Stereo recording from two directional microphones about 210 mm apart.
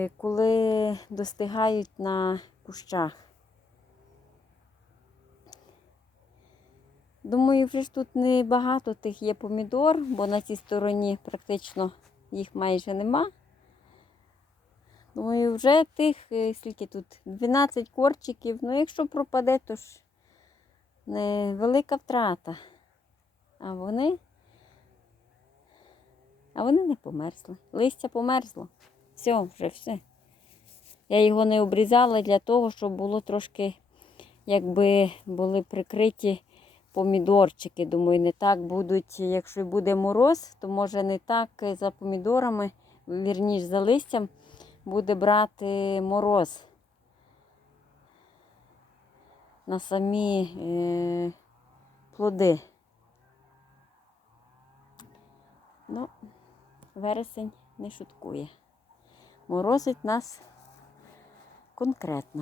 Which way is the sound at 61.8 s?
15° left (ahead or behind).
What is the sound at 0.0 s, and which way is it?
Speech, 10° left (ahead or behind).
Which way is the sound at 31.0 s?
20° left (ahead or behind).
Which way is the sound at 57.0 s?
25° left (ahead or behind).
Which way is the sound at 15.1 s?
15° left (ahead or behind).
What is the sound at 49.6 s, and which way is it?
A woman's voice, 20° left (ahead or behind).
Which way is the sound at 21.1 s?
20° left (ahead or behind).